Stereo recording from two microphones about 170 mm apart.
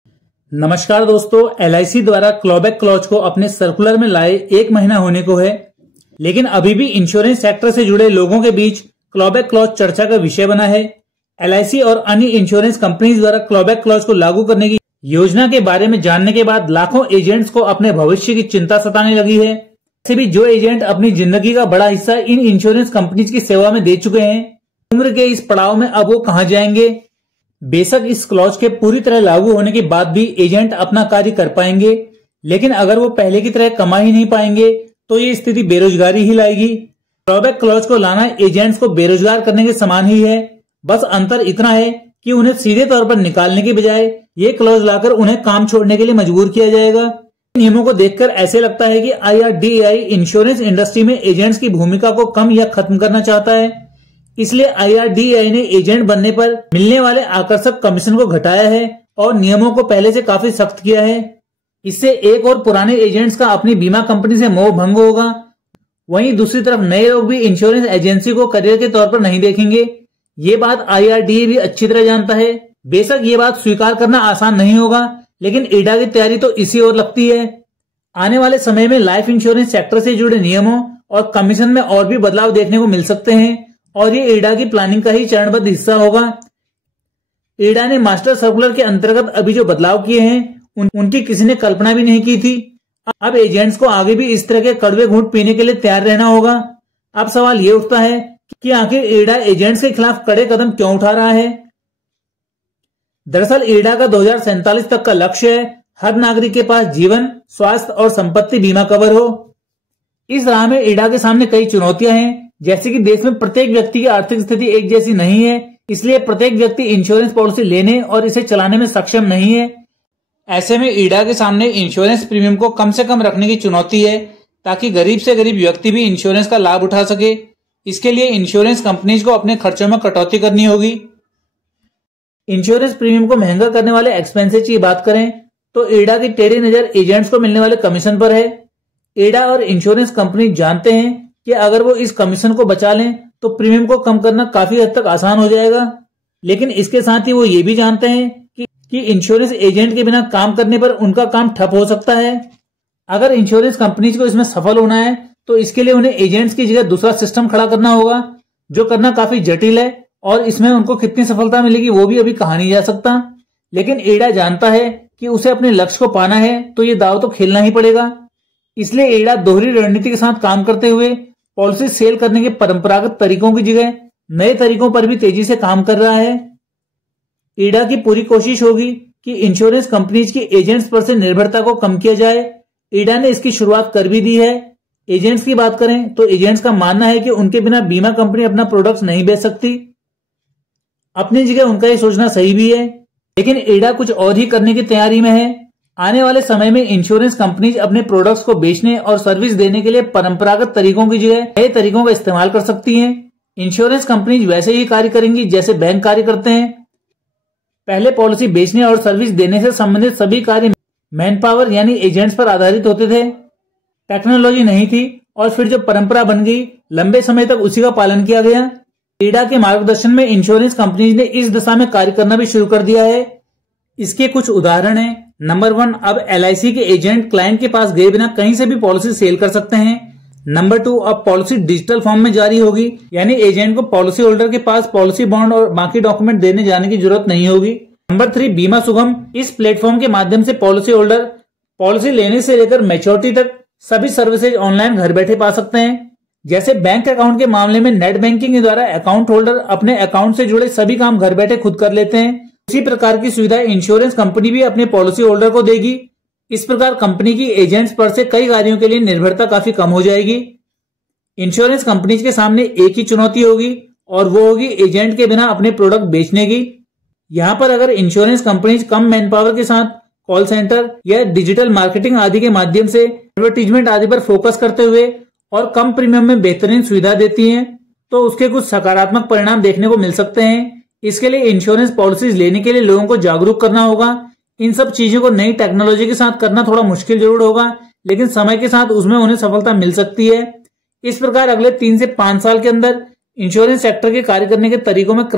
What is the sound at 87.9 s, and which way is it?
Speech, 10° left (ahead or behind).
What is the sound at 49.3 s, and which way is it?
A man's voice, 15° left (ahead or behind).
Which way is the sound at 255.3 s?
35° left (ahead or behind).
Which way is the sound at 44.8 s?
20° left (ahead or behind).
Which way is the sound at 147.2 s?
15° left (ahead or behind).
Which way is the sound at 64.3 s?
10° left (ahead or behind).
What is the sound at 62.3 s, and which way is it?
A man's voice, 10° left (ahead or behind).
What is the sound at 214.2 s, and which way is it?
Speech, 10° left (ahead or behind).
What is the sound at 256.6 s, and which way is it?
Speech, 35° left (ahead or behind).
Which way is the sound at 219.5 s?
30° left (ahead or behind).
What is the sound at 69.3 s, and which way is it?
Speech, 10° left (ahead or behind).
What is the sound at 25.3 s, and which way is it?
Speech, 30° left (ahead or behind).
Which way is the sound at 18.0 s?
10° left (ahead or behind).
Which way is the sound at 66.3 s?
30° left (ahead or behind).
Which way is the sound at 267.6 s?
35° left (ahead or behind).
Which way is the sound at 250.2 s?
30° left (ahead or behind).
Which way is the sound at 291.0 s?
35° left (ahead or behind).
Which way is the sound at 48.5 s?
35° left (ahead or behind).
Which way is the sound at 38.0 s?
40° left (ahead or behind).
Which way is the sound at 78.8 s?
35° left (ahead or behind).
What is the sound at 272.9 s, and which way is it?
Speech, 30° left (ahead or behind).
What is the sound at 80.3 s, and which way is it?
Speech, 10° left (ahead or behind).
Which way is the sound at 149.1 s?
15° left (ahead or behind).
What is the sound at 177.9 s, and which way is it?
Speech, 15° left (ahead or behind).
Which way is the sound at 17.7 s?
30° left (ahead or behind).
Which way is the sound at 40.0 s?
15° left (ahead or behind).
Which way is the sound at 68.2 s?
30° left (ahead or behind).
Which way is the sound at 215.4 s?
30° left (ahead or behind).